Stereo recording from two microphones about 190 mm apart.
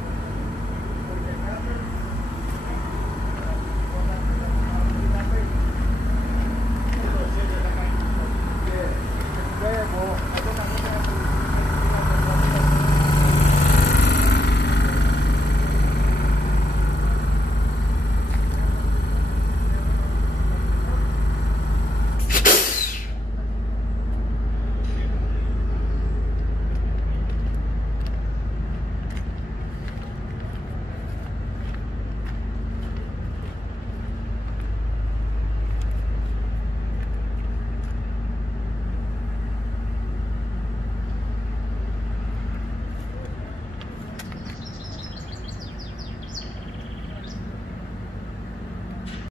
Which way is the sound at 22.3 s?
45° left (ahead or behind).